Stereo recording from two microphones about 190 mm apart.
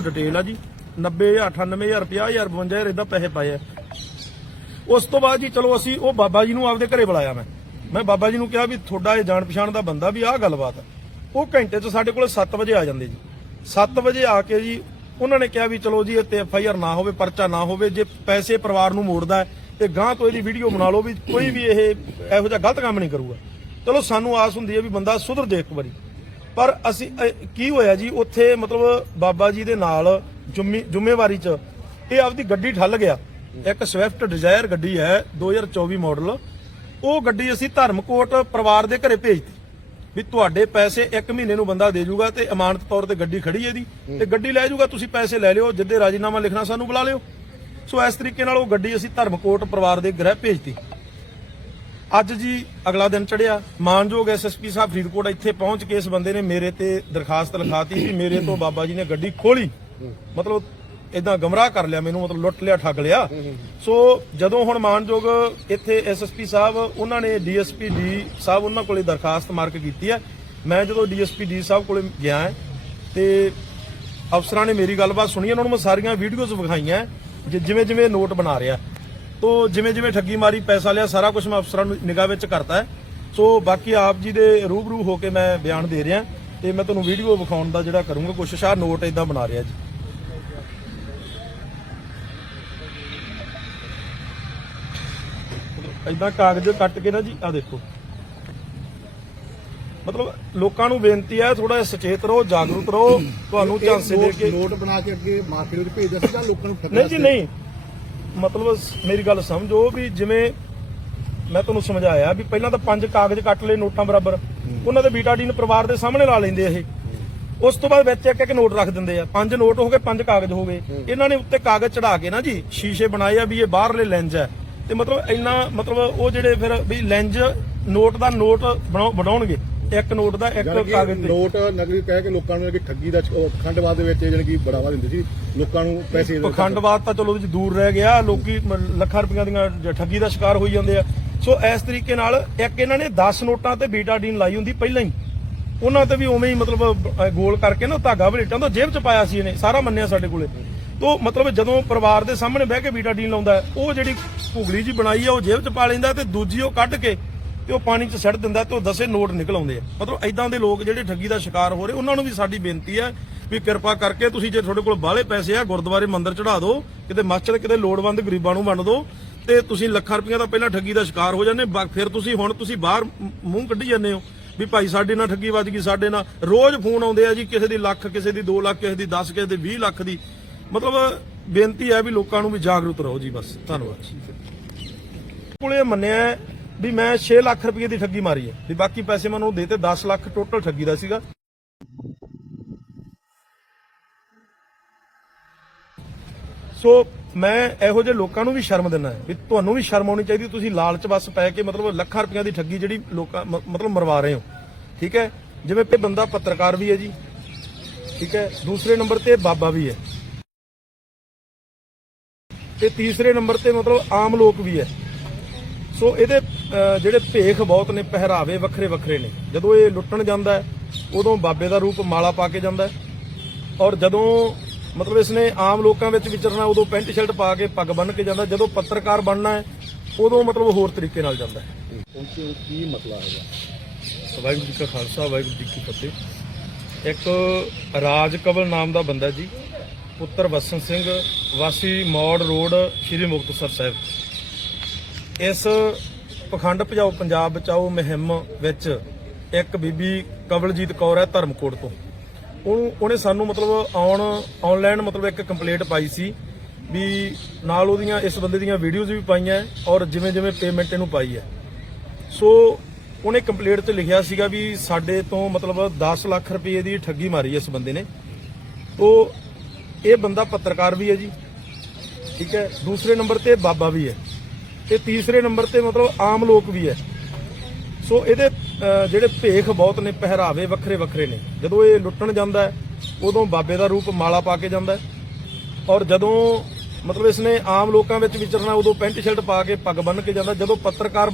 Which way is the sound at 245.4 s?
Centre (ahead or behind).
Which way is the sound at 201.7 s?
5° right (ahead or behind).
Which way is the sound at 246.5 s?
5° right (ahead or behind).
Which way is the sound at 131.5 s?
60° right (ahead or behind).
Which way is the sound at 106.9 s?
5° right (ahead or behind).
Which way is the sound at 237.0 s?
Centre (ahead or behind).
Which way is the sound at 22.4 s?
Centre (ahead or behind).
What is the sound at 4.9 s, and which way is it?
A man's voice, 10° left (ahead or behind).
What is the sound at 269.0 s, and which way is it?
Speech, 10° right (ahead or behind).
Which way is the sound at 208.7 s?
15° right (ahead or behind).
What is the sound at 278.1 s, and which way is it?
Speech, 10° right (ahead or behind).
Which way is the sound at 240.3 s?
15° left (ahead or behind).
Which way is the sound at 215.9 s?
10° right (ahead or behind).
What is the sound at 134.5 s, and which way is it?
Speech, 65° right (ahead or behind).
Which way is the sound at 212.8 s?
5° right (ahead or behind).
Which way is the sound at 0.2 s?
10° left (ahead or behind).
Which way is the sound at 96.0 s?
Centre (ahead or behind).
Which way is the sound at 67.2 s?
5° right (ahead or behind).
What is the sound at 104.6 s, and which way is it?
Speech, 55° right (ahead or behind).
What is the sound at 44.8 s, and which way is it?
A man's voice, centre (ahead or behind).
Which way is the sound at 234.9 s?
10° left (ahead or behind).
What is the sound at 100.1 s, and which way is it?
Speech, centre (ahead or behind).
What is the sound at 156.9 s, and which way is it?
Vehicle, centre (ahead or behind).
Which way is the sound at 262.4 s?
5° right (ahead or behind).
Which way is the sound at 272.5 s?
10° right (ahead or behind).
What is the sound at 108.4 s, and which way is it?
Speech, 10° right (ahead or behind).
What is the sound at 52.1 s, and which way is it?
A man's voice, centre (ahead or behind).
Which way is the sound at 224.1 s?
5° right (ahead or behind).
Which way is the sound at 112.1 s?
Centre (ahead or behind).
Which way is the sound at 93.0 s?
Centre (ahead or behind).